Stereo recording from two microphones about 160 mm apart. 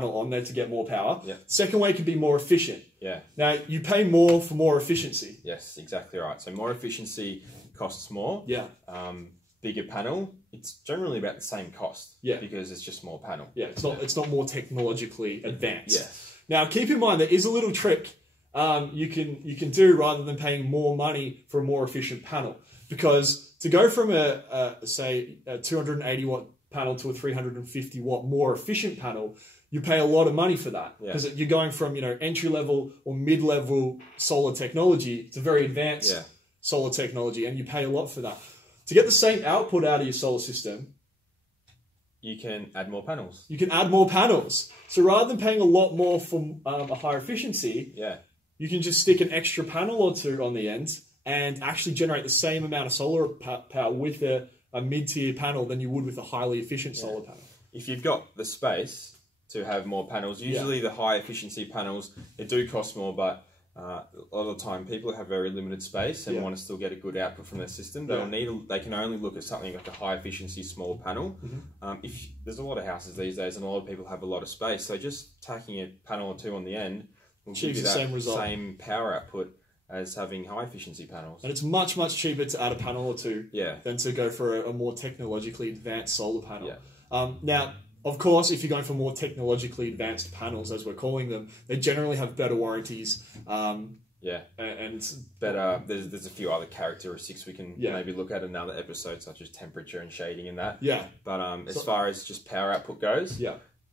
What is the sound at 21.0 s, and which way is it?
Speech, 15° right (ahead or behind).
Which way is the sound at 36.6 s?
15° right (ahead or behind).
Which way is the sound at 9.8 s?
15° left (ahead or behind).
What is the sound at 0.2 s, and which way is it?
Speech, 10° right (ahead or behind).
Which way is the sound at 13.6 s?
15° right (ahead or behind).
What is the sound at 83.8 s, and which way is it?
Speech, 20° right (ahead or behind).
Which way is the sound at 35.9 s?
10° left (ahead or behind).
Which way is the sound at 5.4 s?
10° left (ahead or behind).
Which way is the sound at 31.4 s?
15° right (ahead or behind).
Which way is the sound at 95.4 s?
15° left (ahead or behind).